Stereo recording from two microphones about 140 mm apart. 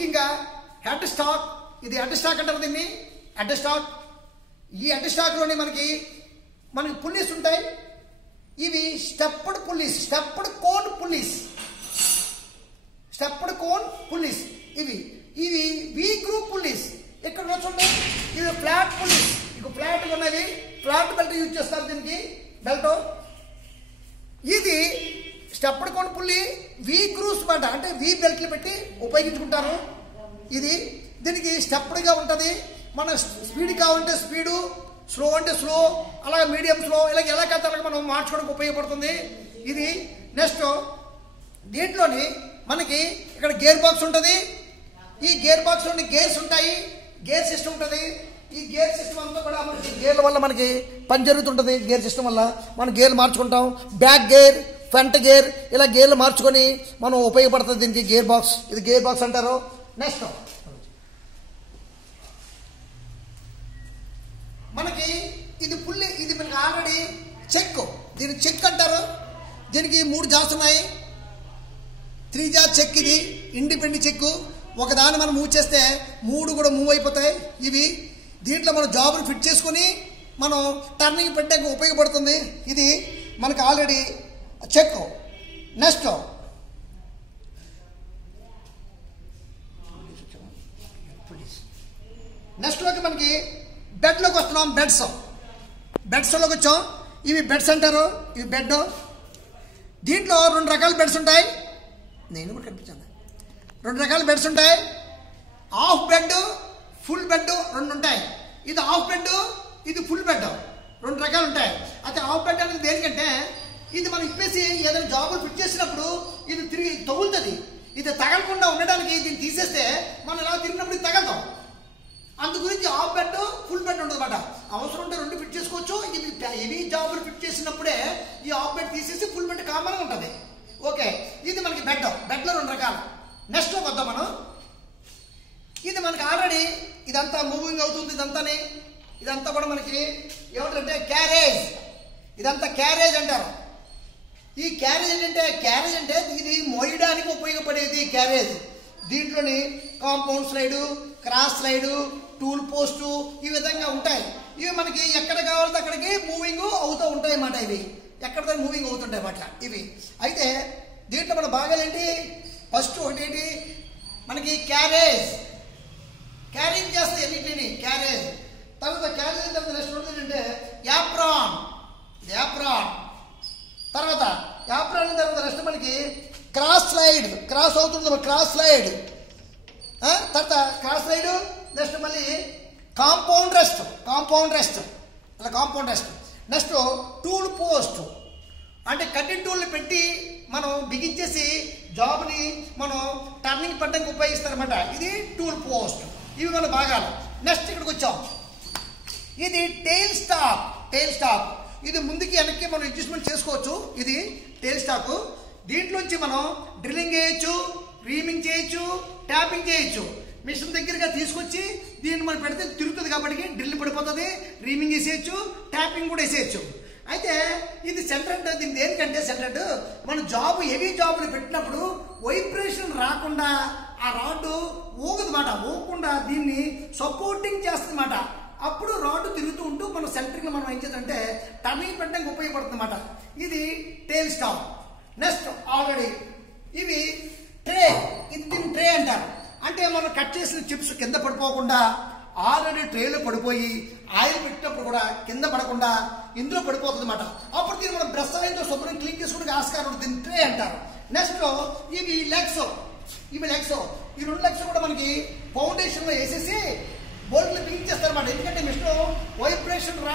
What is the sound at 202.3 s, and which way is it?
A man's voice, 10° left (ahead or behind).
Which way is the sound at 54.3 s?
25° right (ahead or behind).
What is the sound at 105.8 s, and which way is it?
A woman's voice, centre (ahead or behind).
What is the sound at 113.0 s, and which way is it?
A man's voice, 20° left (ahead or behind).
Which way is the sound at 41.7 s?
10° left (ahead or behind).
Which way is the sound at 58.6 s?
10° right (ahead or behind).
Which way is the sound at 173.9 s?
5° left (ahead or behind).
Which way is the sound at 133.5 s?
10° left (ahead or behind).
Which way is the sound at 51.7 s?
Centre (ahead or behind).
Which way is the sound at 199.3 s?
10° left (ahead or behind).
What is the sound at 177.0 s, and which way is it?
A man's voice, 35° left (ahead or behind).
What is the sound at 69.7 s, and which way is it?
A man's voice, 55° left (ahead or behind).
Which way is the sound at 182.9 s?
30° left (ahead or behind).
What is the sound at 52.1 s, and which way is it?
A man's voice, 30° right (ahead or behind).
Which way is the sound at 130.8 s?
15° left (ahead or behind).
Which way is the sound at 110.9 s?
10° left (ahead or behind).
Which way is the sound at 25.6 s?
5° left (ahead or behind).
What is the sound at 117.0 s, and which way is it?
A man's voice, 20° left (ahead or behind).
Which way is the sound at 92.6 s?
5° right (ahead or behind).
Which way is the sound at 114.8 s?
25° left (ahead or behind).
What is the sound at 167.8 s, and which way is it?
A man's voice, 10° left (ahead or behind).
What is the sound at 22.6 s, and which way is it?
A man's voice, 10° right (ahead or behind).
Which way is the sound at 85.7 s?
30° left (ahead or behind).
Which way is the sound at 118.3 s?
15° left (ahead or behind).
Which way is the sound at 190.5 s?
Centre (ahead or behind).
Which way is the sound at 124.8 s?
5° left (ahead or behind).